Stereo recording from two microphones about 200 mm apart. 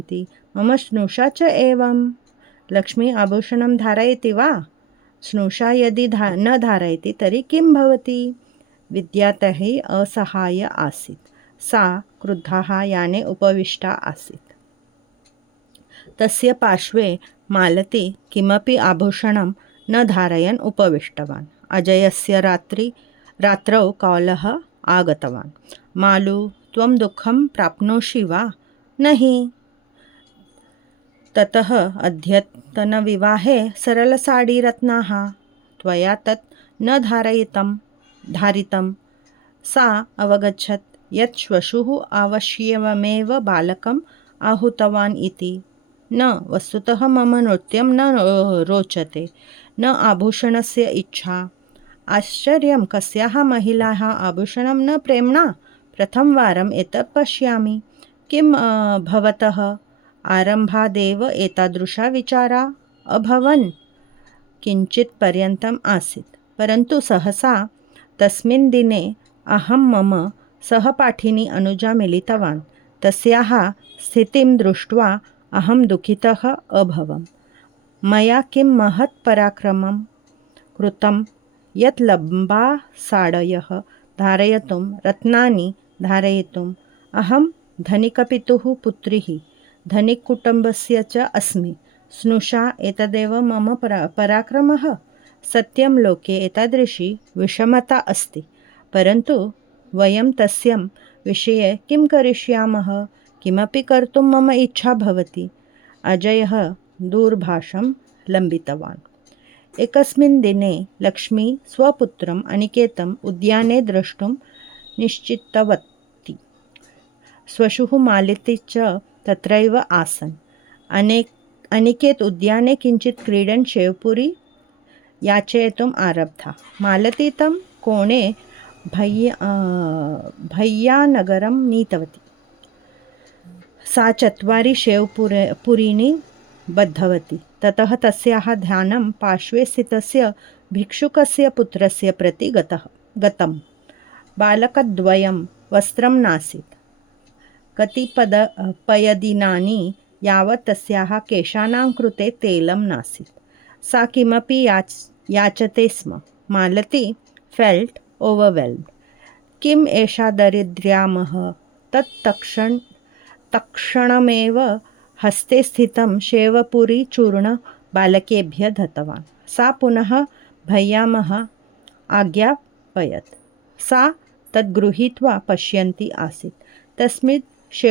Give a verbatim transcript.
मम स्नुषा च एवं। लक्ष्मी आभूषणं धारयति वा? स्नुषा यदि धा न धारयति तर्हि किं भवति? विद्यातः असहाय आसीत्। सा क्रुद्धा याने उपविष्टा आसीत्। तस्य पार्श्वे मालती किमपि आभूषणं न धारयन् उपविष्टवान्। अजयस्य रात्रि रात्रौ कालः आगतवान्। मालु, त्वं दुःखं प्राप्नोषि वा? नहि। ततः अद्यतनविवाहे सरलसाडीरत्नाः त्वया तत् न धारयितं धारितं। सा अवगच्छत् यत् श्वशुः अवश्यमेव बालकम् आहूतवान् इति। न, वस्तुतः मम नृत्यं न रोचते, न आभूषणस्य इच्छा। आश्चर्यं, कस्याः महिलाः आभूषणं न प्रेम्णा? प्रथमवारम् एतत् पश्यामि। किं भवतः आरम्भादेव एतादृशा विचारा अभवन्? किञ्चित् पर्यन्तम् आसीत्, परन्तु सहसा तस्मिन् दिने अहं मम सहपाठिनी अनुजा मिलितवान्। तस्याः स्थितिं दृष्ट्वा अहं दुःखितः अभवम्। मया किं महत् पराक्रमं कृतं यत् लम्बा साडयः धारयितुं, रत्नानि धारयितुम्। अहं धनिकपितुः पुत्री, धनिककुटुम्बस्य च अस्मि। स्नुषा एतदेव मम परा पराक्रमः। सत्यं, लोके एतादृशी विषमता अस्ति, परन्तु वयं तस्यां विषये किं करिष्यामः? किमपि कर्तुं मम इच्छा भवति। अजयः दूरभाषं लम्बितवान्। एकस्मिन् दिने लक्ष्मी स्वपुत्रम् अनिकेतम् उद्याने द्रष्टुं निश्चितवती। श्वशुः मालती च तत्रैव आसन्। अनेक अनिकेत उद्याने किञ्चित् क्रीडन् शेवपुरी याचयितुम् आरब्धा। मालती तं कोणे भय्या भय्यानगरं नीतवती। सा चत्वारि शेवपुरी पुरीनि बद्धवती। ततः तस्याः ध्यानं पार्श्वे स्थितस्य भिक्षुकस्य पुत्रस्य प्रति गतः गतम्। बालकद्वयं वस्त्रं नासीत्। कतिपद पयदिनानि यावत् तस्याः केशानां कृते तैलं नासीत्। सा किमपि याच याचते स्म। मालती फेल्ट् ओवर्वेल्म्ड्। किम् एषा दरिद्र्यामः? तत् तक्षण तत्क्षणमेव हस्ते स्थितं शेवपुरी चूर्ण बालकेभ्यः दत्तवान्। सा पुनः भय्यामः आज्ञापयत्। सा तद् गृहीत्वा पश्यन्ती आसीत्। तस्मिन्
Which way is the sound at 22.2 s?
55° right (ahead or behind).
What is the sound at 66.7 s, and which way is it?
Speech, 50° right (ahead or behind).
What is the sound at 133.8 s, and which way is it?
Speech, 50° right (ahead or behind).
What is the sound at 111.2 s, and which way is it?
Speech, 45° right (ahead or behind).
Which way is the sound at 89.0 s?
50° right (ahead or behind).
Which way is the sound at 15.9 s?
50° right (ahead or behind).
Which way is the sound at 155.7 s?
50° right (ahead or behind).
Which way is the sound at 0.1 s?
45° right (ahead or behind).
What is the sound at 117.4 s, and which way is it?
Speech, 45° right (ahead or behind).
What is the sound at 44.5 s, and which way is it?
Speech, 50° right (ahead or behind).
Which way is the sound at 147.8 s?
50° right (ahead or behind).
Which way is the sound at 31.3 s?
50° right (ahead or behind).